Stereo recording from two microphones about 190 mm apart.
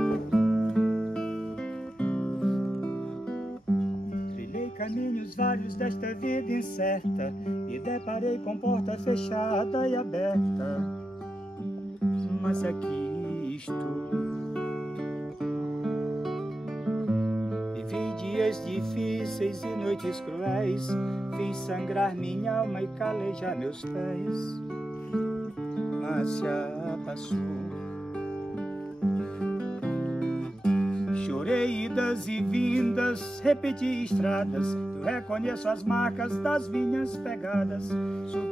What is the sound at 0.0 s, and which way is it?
Music, 5° left (ahead or behind).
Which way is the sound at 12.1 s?
5° left (ahead or behind).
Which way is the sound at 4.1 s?
50° left (ahead or behind).